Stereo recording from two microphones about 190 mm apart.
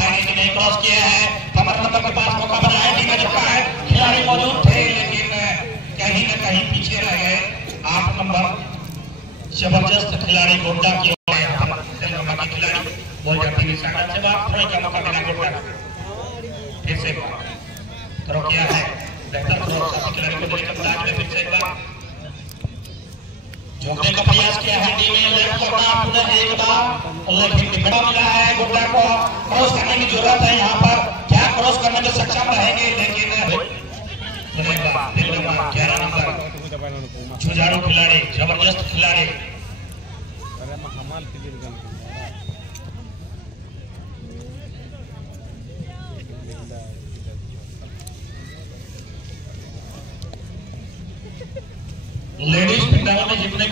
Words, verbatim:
Cross किया है, कमर number के पास मौका बना है, टीका झपका है, खिलाड़ी मौजूद थे लेकिन कहीं न कहीं पीछे रह गए। आठ नंबर जबरदस्त खिलाड़ी गोड्डा की खिलाड़ी बोल जाती है से बात थोड़ी का मौका देना गोड्डा फिर से थ्रो किया है, बेहतर थ्रो खिलाड़ी को बड़ी कप्तान में फिर से एक बार झोंकने का प्रयास किया है, टीम लेफ्ट कॉर्नर पुनः एक बार लेकिन टिकड़ा मिला है गोड्डा को। क्रॉस करने की जरूरत है यहाँ पर, क्या क्रॉस करने में सक्षम रहेंगे लेकिन ग्यारह नंबर जुझारू खिलाड़ी जबरदस्त खिलाड़ी लेडीज पिंडाला में जीतने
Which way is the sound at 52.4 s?
50° right (ahead or behind).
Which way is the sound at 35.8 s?
60° right (ahead or behind).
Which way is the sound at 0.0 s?
45° right (ahead or behind).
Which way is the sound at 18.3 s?
55° right (ahead or behind).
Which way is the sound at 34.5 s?
60° right (ahead or behind).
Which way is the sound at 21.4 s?
55° right (ahead or behind).